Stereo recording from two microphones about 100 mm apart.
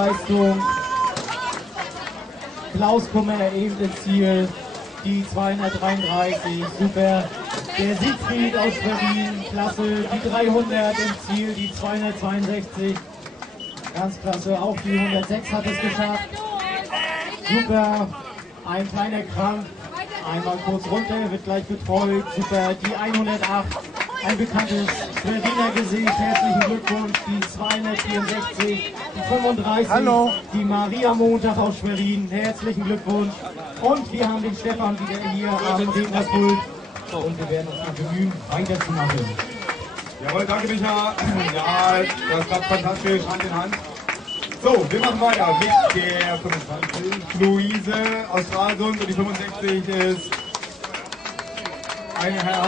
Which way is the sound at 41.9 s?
5° left (ahead or behind).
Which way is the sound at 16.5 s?
Centre (ahead or behind).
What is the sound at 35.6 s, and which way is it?
Speech, centre (ahead or behind).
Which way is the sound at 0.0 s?
Centre (ahead or behind).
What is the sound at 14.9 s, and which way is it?
Speech, centre (ahead or behind).